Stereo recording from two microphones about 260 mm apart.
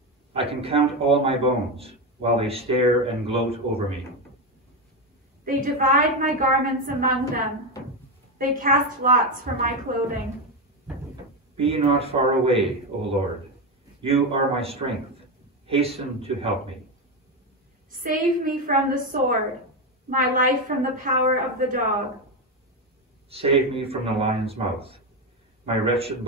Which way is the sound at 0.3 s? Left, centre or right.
Right.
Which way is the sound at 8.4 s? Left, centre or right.
Right.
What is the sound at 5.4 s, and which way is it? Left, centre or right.
A woman's voice, right.